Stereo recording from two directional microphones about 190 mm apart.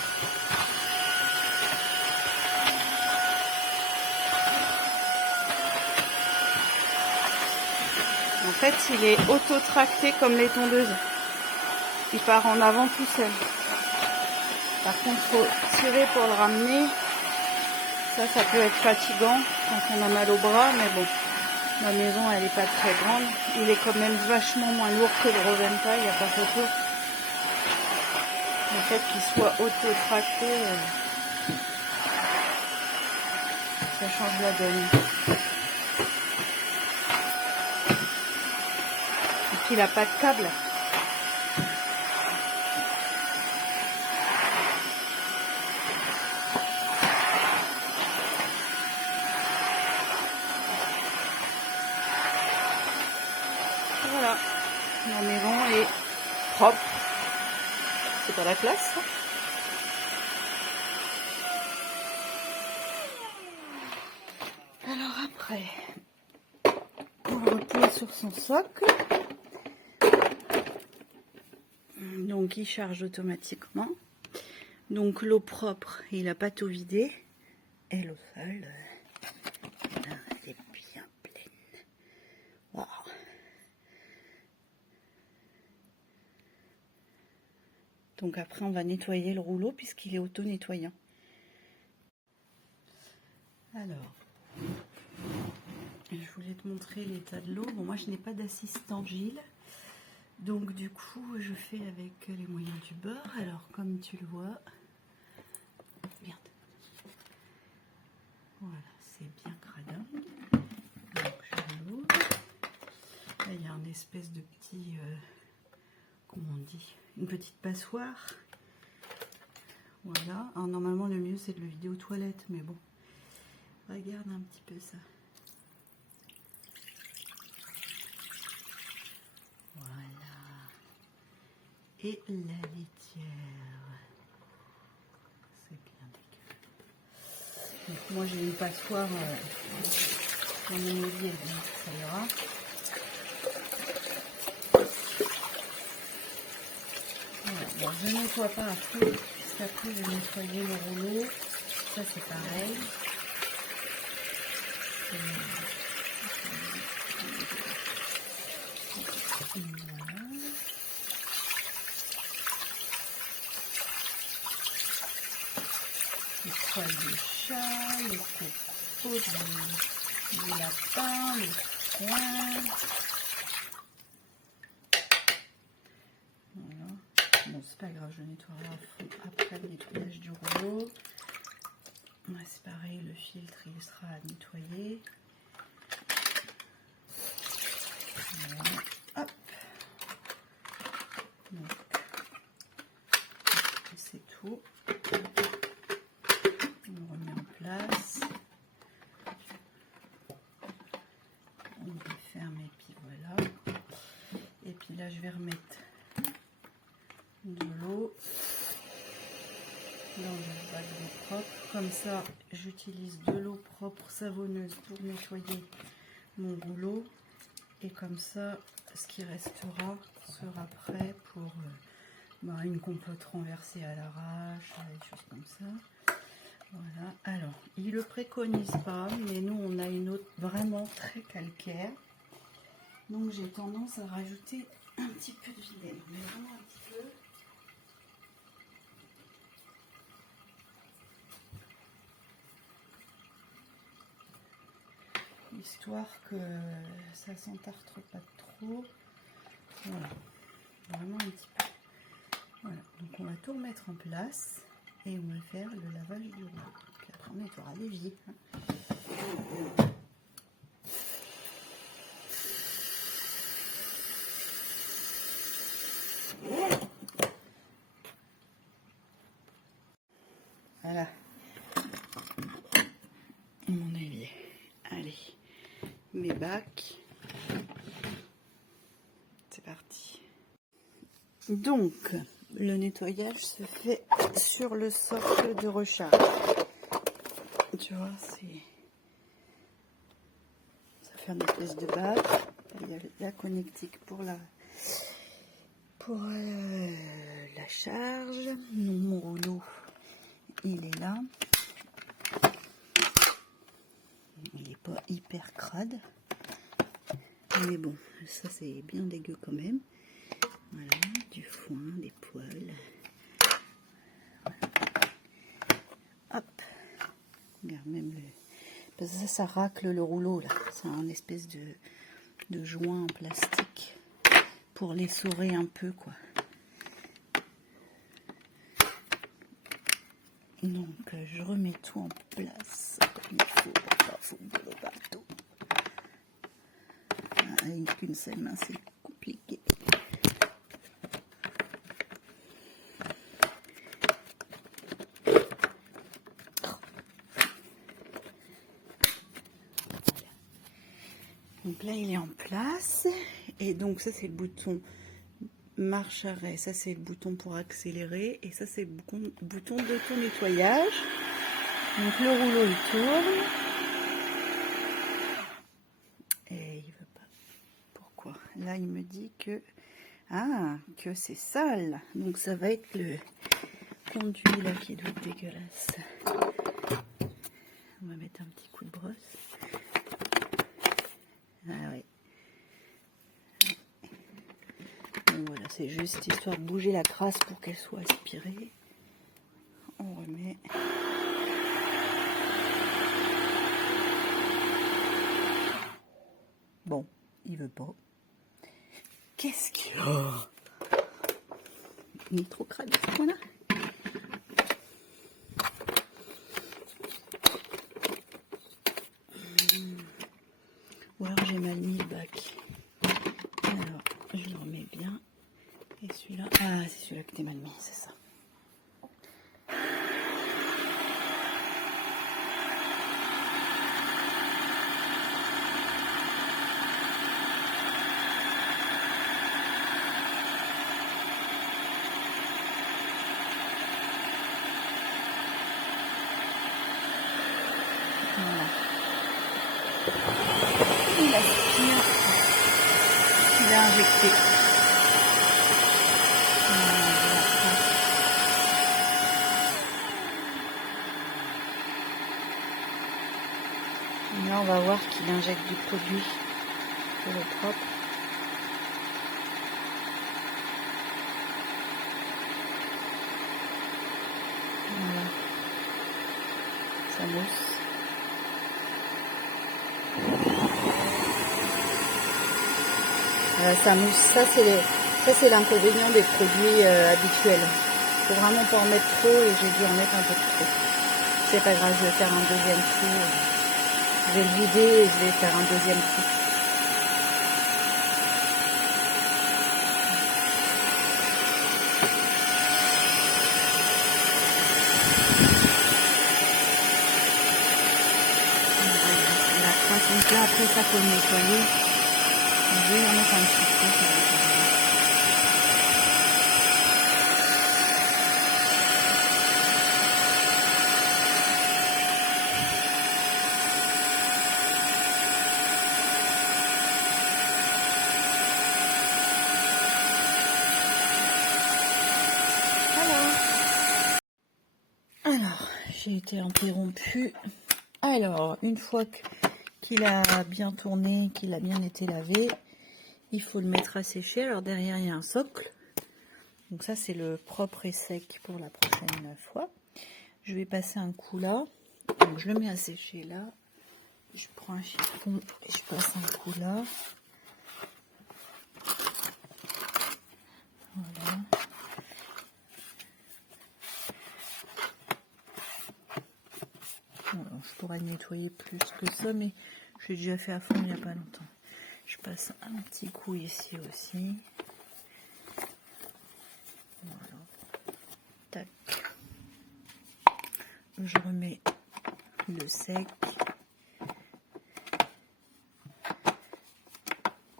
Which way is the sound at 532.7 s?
20° left (ahead or behind).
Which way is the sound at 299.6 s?
15° left (ahead or behind).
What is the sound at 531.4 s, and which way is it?
A woman's voice, 20° left (ahead or behind).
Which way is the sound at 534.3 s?
15° right (ahead or behind).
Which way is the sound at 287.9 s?
5° left (ahead or behind).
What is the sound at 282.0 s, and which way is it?
Speech, 25° left (ahead or behind).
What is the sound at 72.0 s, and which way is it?
Speech, centre (ahead or behind).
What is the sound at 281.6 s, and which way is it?
Speech, 10° left (ahead or behind).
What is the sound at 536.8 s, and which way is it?
A woman's voice, 10° left (ahead or behind).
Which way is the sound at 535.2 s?
15° left (ahead or behind).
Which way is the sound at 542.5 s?
Centre (ahead or behind).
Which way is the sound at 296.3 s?
15° left (ahead or behind).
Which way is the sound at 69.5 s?
15° left (ahead or behind).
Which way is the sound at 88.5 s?
15° left (ahead or behind).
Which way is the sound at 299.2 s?
5° left (ahead or behind).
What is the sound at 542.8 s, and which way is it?
A woman's voice, 20° left (ahead or behind).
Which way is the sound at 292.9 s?
15° left (ahead or behind).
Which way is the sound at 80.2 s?
15° left (ahead or behind).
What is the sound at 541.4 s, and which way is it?
A woman's voice, 25° left (ahead or behind).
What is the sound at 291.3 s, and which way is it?
Speech, 20° left (ahead or behind).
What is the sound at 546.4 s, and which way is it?
Speech, 15° left (ahead or behind).